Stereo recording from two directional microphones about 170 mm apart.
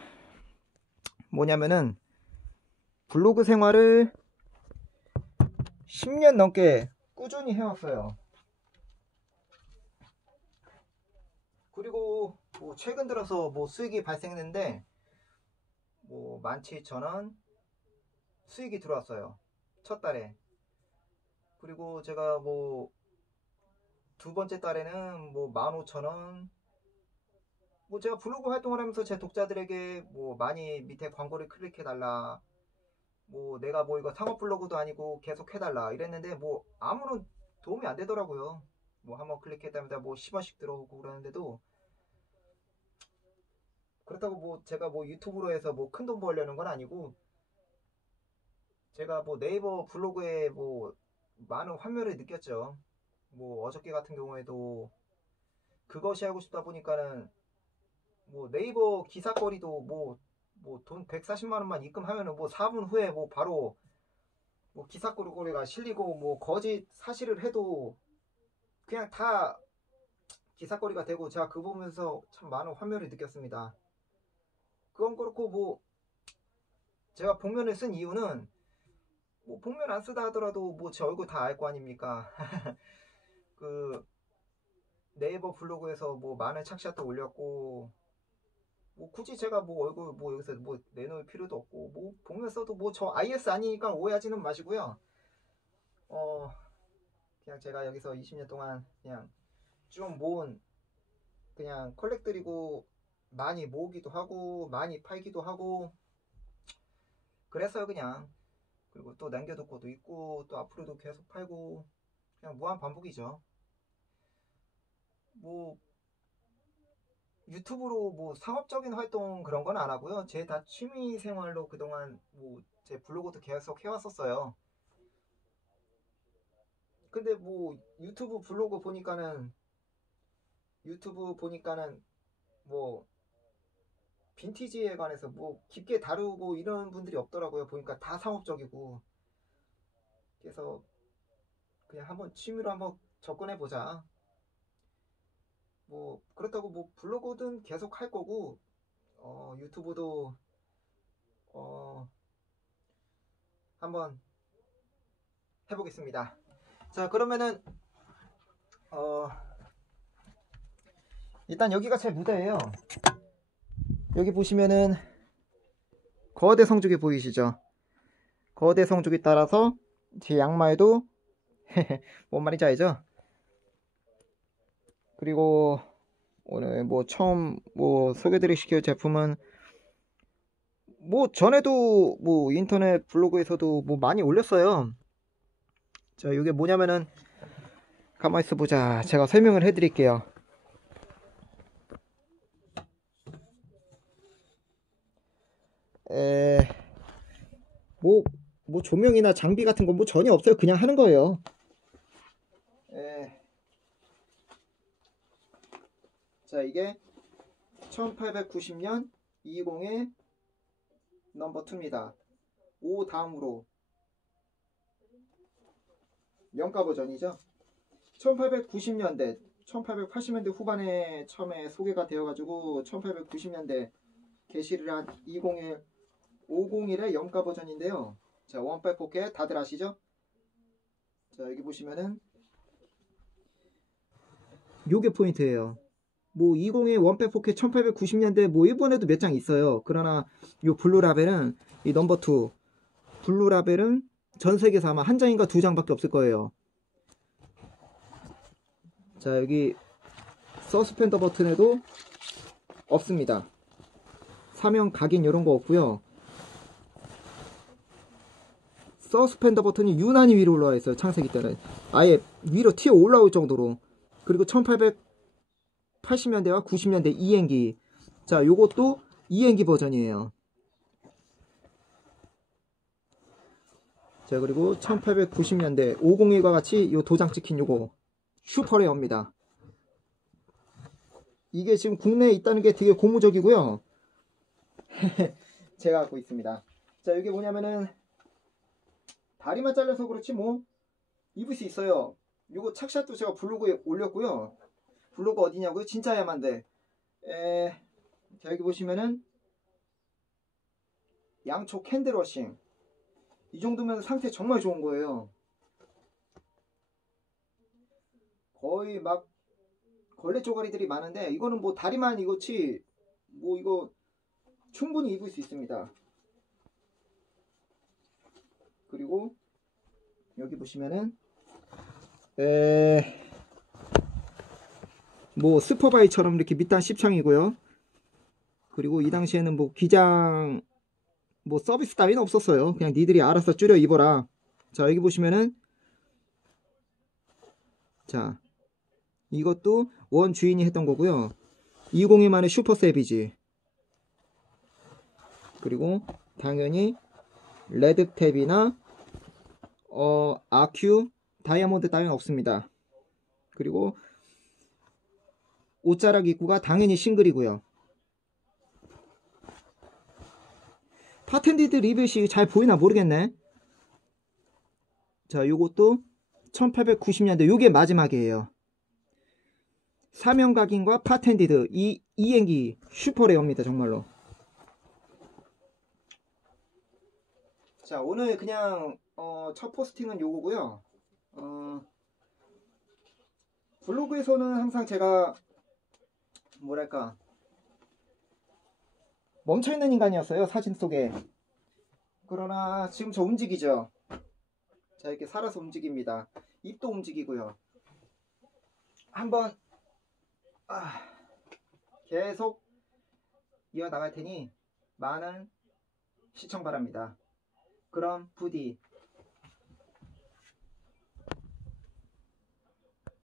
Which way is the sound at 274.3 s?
30° right (ahead or behind).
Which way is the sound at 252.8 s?
30° right (ahead or behind).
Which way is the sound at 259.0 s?
30° right (ahead or behind).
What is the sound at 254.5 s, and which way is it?
Speech, 35° right (ahead or behind).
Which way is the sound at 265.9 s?
30° right (ahead or behind).